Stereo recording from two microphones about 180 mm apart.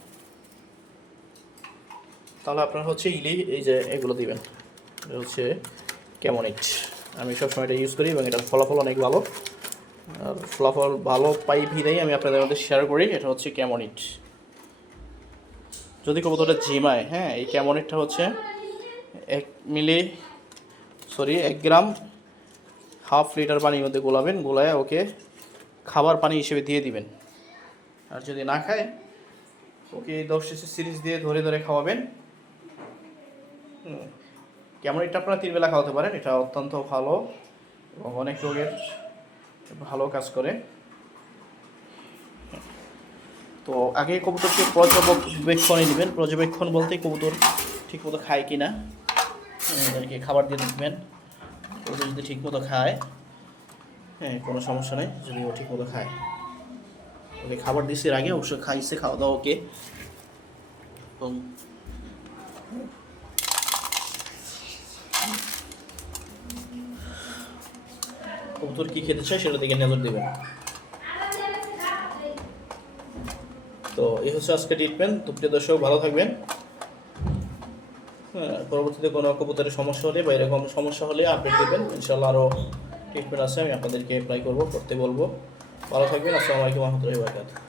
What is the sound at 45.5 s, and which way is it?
Speech, centre (ahead or behind).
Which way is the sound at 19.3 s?
5° right (ahead or behind).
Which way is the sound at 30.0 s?
10° right (ahead or behind).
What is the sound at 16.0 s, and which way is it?
Speech, 5° right (ahead or behind).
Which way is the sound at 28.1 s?
Centre (ahead or behind).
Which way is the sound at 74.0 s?
20° left (ahead or behind).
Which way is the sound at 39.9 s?
5° right (ahead or behind).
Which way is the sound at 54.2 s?
15° left (ahead or behind).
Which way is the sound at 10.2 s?
15° right (ahead or behind).